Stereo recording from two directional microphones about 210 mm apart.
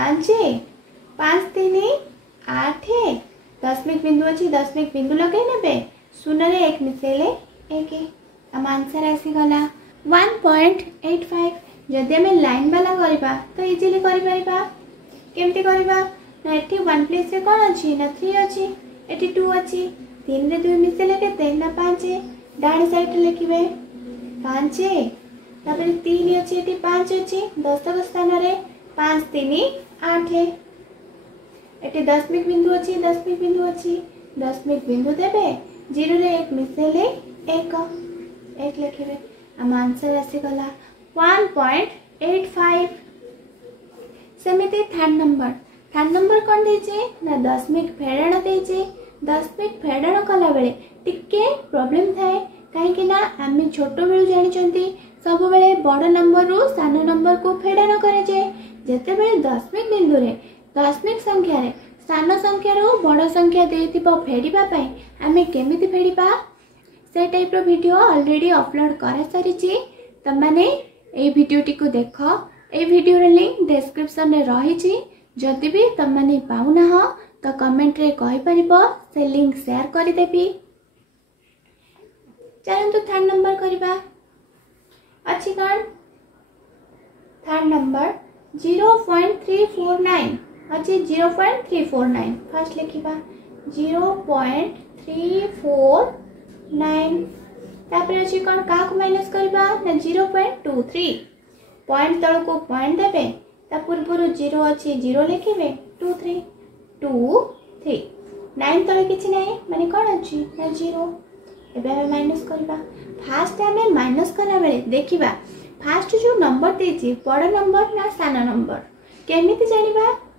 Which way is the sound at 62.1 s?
40° right (ahead or behind).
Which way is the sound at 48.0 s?
40° right (ahead or behind).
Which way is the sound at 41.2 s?
35° right (ahead or behind).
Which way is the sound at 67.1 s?
45° right (ahead or behind).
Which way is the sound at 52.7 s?
35° right (ahead or behind).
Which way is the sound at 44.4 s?
45° right (ahead or behind).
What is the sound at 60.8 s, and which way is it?
A woman's voice, 40° right (ahead or behind).